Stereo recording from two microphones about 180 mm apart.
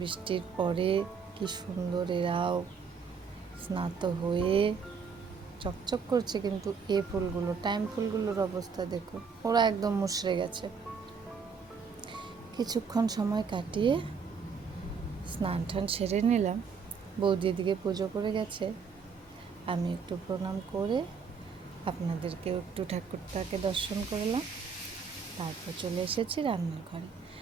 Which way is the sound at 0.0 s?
30° right (ahead or behind).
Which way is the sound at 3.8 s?
30° right (ahead or behind).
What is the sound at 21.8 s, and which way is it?
Speech, 30° right (ahead or behind).